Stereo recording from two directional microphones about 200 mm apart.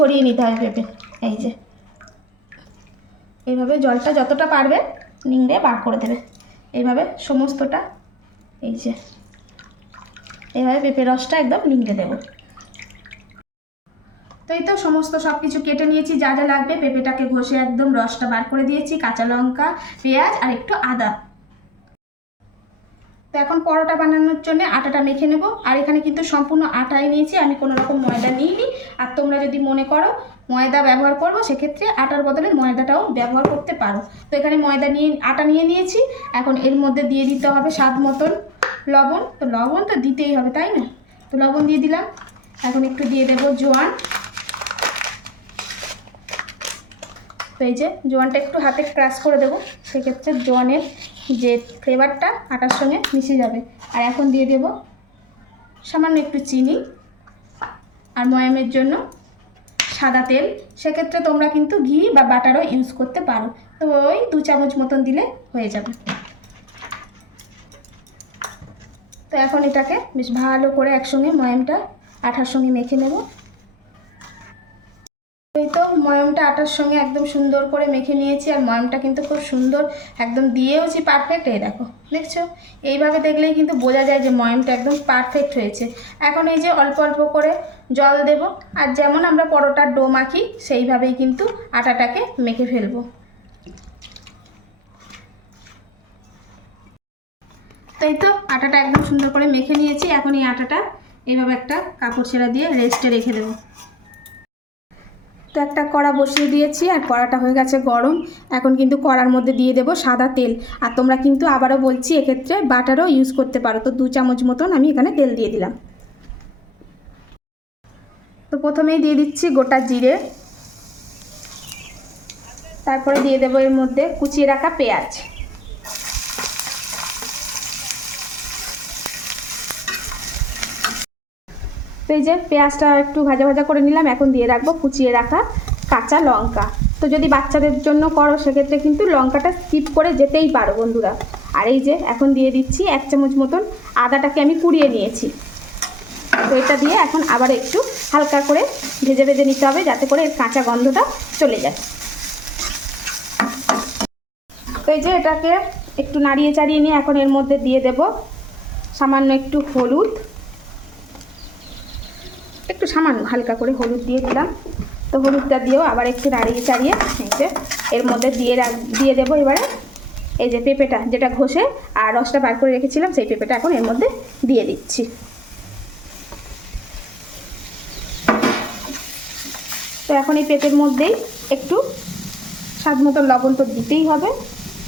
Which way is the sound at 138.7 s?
10° right (ahead or behind).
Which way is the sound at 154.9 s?
15° right (ahead or behind).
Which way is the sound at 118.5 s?
10° left (ahead or behind).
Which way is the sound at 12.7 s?
10° right (ahead or behind).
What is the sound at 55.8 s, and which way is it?
A woman's voice, 60° right (ahead or behind).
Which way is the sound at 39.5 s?
60° right (ahead or behind).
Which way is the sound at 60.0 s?
55° right (ahead or behind).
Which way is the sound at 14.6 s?
55° right (ahead or behind).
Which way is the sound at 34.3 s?
55° right (ahead or behind).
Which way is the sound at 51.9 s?
60° right (ahead or behind).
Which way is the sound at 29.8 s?
55° right (ahead or behind).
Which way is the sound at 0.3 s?
40° right (ahead or behind).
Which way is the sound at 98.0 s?
55° right (ahead or behind).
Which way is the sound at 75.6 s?
55° right (ahead or behind).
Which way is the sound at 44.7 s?
50° right (ahead or behind).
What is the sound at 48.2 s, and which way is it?
A woman's voice, 60° right (ahead or behind).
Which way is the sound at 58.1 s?
55° right (ahead or behind).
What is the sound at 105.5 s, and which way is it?
A woman's voice, 15° left (ahead or behind).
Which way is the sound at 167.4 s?
10° right (ahead or behind).